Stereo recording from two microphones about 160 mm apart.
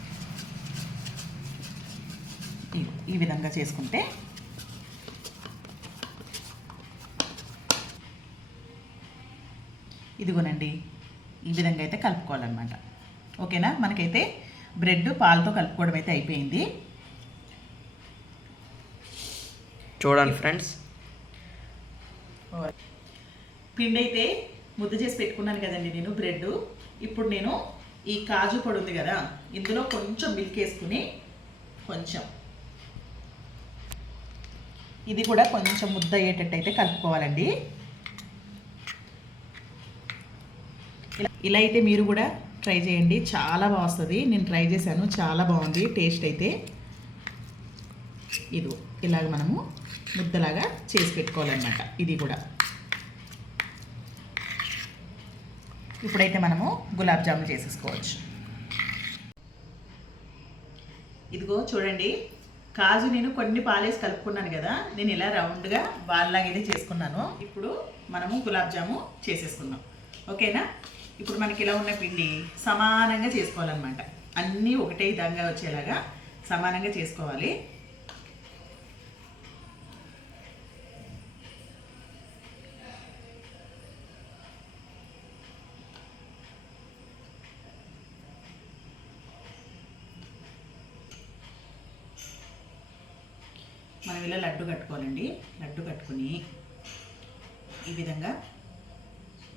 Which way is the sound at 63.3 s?
10° right (ahead or behind).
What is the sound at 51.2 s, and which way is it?
A woman's voice, 15° right (ahead or behind).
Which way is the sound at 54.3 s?
20° right (ahead or behind).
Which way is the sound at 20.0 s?
5° right (ahead or behind).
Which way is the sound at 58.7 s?
20° right (ahead or behind).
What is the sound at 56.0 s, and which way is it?
A woman's voice, 25° right (ahead or behind).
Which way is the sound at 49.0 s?
25° right (ahead or behind).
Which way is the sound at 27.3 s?
Centre (ahead or behind).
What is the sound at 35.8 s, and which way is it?
Speech, 25° right (ahead or behind).